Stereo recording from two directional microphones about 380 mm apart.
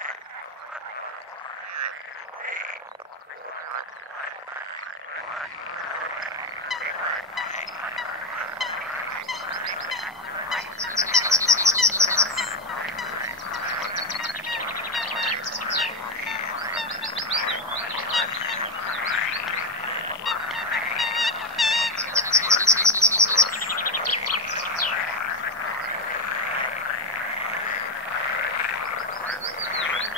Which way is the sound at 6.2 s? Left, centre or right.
Centre.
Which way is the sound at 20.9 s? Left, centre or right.
Centre.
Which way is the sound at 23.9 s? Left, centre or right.
Left.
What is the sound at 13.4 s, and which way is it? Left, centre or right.
Goose, left.